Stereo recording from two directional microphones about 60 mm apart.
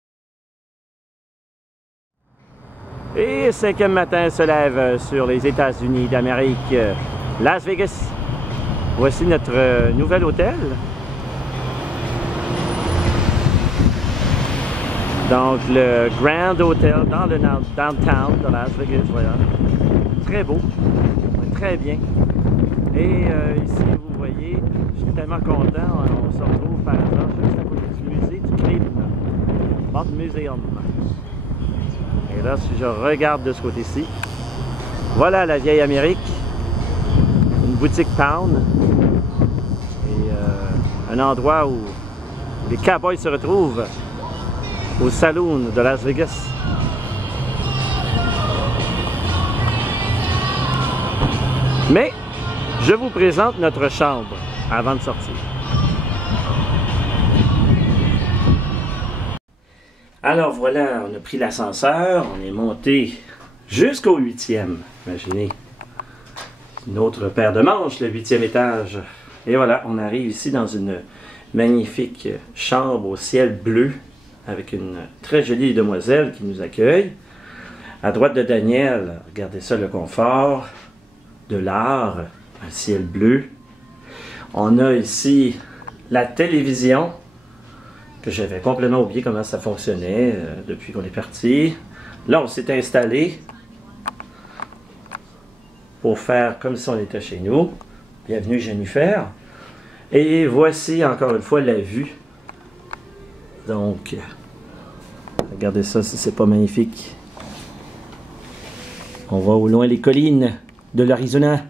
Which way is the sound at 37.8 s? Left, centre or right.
Centre.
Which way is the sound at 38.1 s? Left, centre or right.
Centre.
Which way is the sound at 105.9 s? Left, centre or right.
Centre.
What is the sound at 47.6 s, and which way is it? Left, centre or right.
Music, right.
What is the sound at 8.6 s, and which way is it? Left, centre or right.
Vehicle, right.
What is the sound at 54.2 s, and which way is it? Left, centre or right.
Music, left.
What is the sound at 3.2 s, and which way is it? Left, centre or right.
Speech, centre.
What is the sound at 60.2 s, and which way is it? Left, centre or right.
Speech, centre.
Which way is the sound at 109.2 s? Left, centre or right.
Centre.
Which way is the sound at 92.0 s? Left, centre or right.
Centre.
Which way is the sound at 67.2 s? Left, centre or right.
Centre.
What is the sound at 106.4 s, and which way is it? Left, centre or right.
Speech, centre.